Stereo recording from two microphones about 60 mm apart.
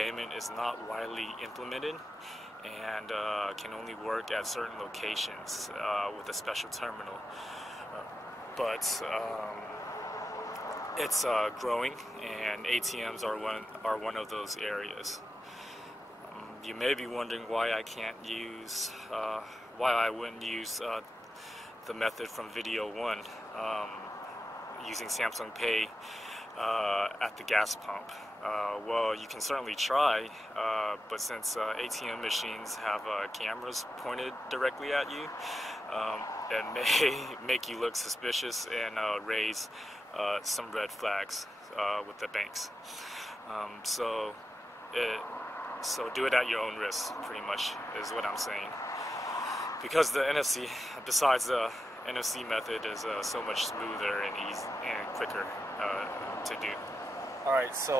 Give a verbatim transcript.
Payment is not widely implemented and uh, can only work at certain locations uh, with a special terminal. Uh, but um, it's uh, growing, and A T Ms are one are one of those areas. Um, you may be wondering why I can't use, uh, why I wouldn't use uh, the method from video one, um, using Samsung Pay uh, at the gas pump. Uh, well, you can certainly try, uh, but since uh, A T M machines have uh, cameras pointed directly at you, um, it may make you look suspicious and uh, raise uh, some red flags uh, with the banks. Um, so, it, so do it at your own risk, pretty much, is what I'm saying. Because the N F C, besides the N F C method, is uh, so much smoother and easy and quicker uh, to do. All right, so.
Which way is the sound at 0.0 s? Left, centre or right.
Centre.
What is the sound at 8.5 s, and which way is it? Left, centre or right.
Speech, centre.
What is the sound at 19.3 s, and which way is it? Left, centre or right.
Speech, centre.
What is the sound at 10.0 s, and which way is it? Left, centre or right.
Vehicle, left.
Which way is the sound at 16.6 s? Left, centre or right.
Centre.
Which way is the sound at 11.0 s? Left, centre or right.
Centre.